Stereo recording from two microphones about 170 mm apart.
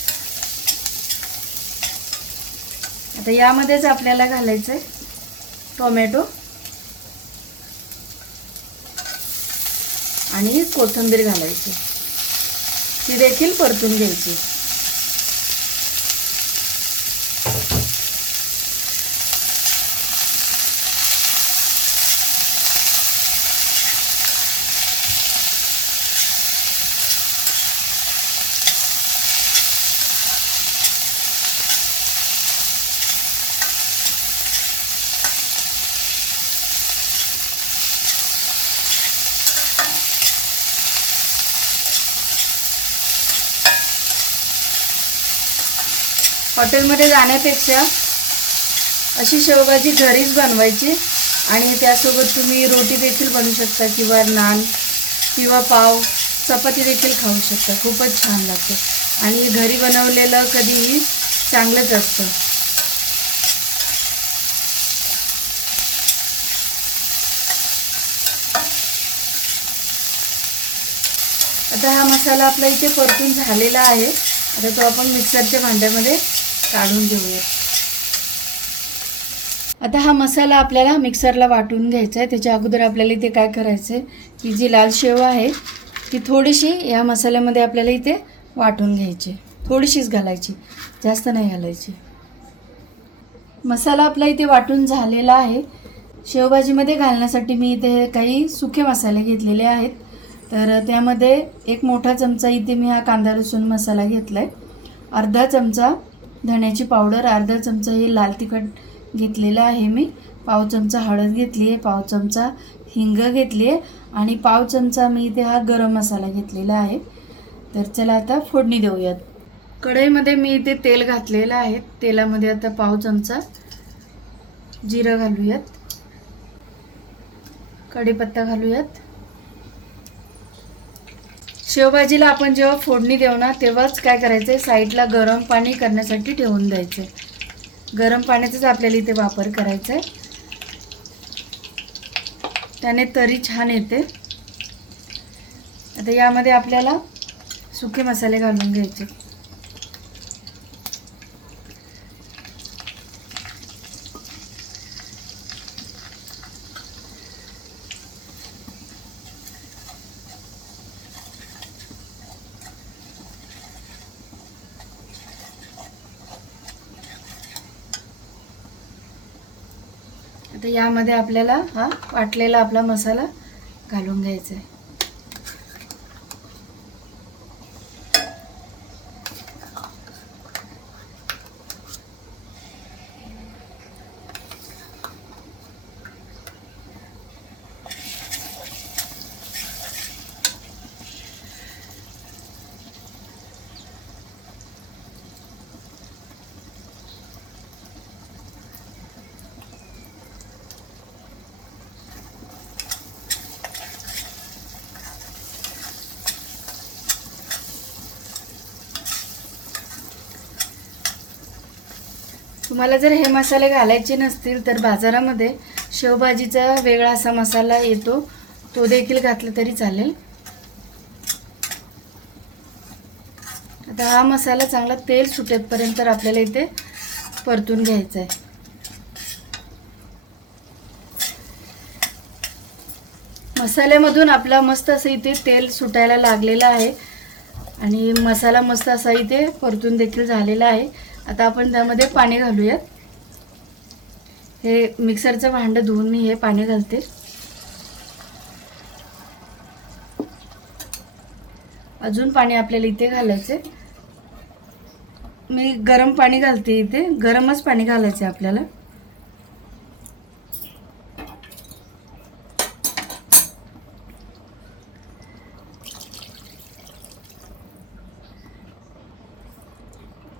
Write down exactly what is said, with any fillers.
आता यामध्येच आपल्याला घालायचं आहे टोमॅटो आणि कोथिंबीर घालायची, ती देखील परतून घ्यायची. हॉटेलमध्ये जाण्यापेक्षा अशी शेवभाजी घरीच बनवायची आणि त्यासोबत तुम्ही रोटी देखील बनवू शकता किंवा नान किंवा पाव चपाती देखील खाऊ शकता. खूपच छान लागते आणि घरी बनवलेलं कधीही चांगलंच असतं. आता हा मसाला आपला इथे परतून झालेला आहे. आता तो आपण मिक्सरच्या भांड्यामध्ये काढून घेऊया. आता हा मसाला आपल्याला मिक्सरला वाटून घ्यायचा आहे. त्याच्या अगोदर आपल्याला इथे काय करायचं आहे की जी लाल शेव आहे ती थोडीशी या मसाल्यामध्ये आपल्याला इथे वाटून घ्यायची. थोडीशीच घालायची, जास्त नाही घालायची. मसाला आपला इथे वाटून झालेला आहे. शेवभाजीमध्ये घालण्यासाठी मी इथे काही सुके मसाले घेतलेले आहेत. तर त्यामध्ये एक मोठा चमचा इथे मी हा कांदा लसूण मसाला घेतला आहे, अर्धा चमचा धण्याची पावडर, अर्धा चमचा हे लाल तिखट घेतलेलं आहे मी, पाव चमचा हळद घेतली आहे, पाव चमचा हिंग घेतली आहे आणि पाव चमचा मी इथे हा गरम मसाला घेतलेला आहे. तर चला आता फोडणी देऊयात. कढईमध्ये मी इथे तेल घातलेलं आहे. तेलामध्ये आता पाव चमचा जिरं घालूयात, कढीपत्ता घालूयात. शेवभाजीला आपण जेव्हा फोडणी देऊ ना तेव्हाच काय करायचं आहे, साईडला गरम पाणी करण्यासाठी ठेवून द्यायचं आहे. गरम पाण्याचाच आपल्याला इथे वापर करायचा आहे, त्याने तरी छान येते. आता यामध्ये आपल्याला सुके मसाले घालून घ्यायचे. आता यामध्ये आपल्याला हा वाटलेला आपला मसाला घालून घ्यायचा आहे. तुम्हाला जर हे मसाले घालायचे नसतील तर बाजारामध्ये शेवभाजीचा वेगळा असा मसाला येतो, तो देखील घातला तरी चालेल. आता हा मसाला चांगला तेल सुटेपर्यंत आपल्याला इथे परतून घ्यायचा आहे. मसाल्यामधून आपला मस्त असं इथे तेल सुटायला लागलेलं आहे आणि मसाला मस्त असा इथे परतून देखील झालेला आहे. आता आपण त्यामध्ये पाणी घालूयात. हे मिक्सरचं भांडं धुवून मी हे पाणी घालते. अजून पाणी आपल्याला इथे घालायचे. मी गरम पाणी घालते इथे, गरमच पाणी घालायचे आपल्याला.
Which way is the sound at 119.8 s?
90° right.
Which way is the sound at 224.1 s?
80° right.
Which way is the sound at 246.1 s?
75° right (ahead or behind).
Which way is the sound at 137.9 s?
90° right.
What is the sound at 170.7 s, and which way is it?
Speech, 80° right.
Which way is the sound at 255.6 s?
85° right.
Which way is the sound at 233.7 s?
70° right (ahead or behind).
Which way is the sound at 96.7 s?
50° right (ahead or behind).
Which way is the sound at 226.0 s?
75° right (ahead or behind).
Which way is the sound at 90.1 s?
50° right (ahead or behind).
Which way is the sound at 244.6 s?
90° right.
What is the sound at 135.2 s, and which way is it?
A woman's voice, 80° right.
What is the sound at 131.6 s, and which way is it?
Speech, 85° right.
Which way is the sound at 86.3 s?
45° right (ahead or behind).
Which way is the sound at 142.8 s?
90° right.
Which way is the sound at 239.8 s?
90° right.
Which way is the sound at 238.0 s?
70° right (ahead or behind).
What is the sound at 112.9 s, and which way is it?
A woman's voice, 45° right (ahead or behind).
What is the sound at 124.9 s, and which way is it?
A woman's voice, 85° right.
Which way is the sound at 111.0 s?
50° right (ahead or behind).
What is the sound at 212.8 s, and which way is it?
A woman's voice, 80° right.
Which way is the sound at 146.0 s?
85° right.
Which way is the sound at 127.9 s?
90° right.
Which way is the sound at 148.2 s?
90° right.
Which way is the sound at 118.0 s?
50° right (ahead or behind).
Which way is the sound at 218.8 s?
75° right (ahead or behind).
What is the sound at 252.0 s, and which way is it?
A woman's voice, 80° right.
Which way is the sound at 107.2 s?
50° right (ahead or behind).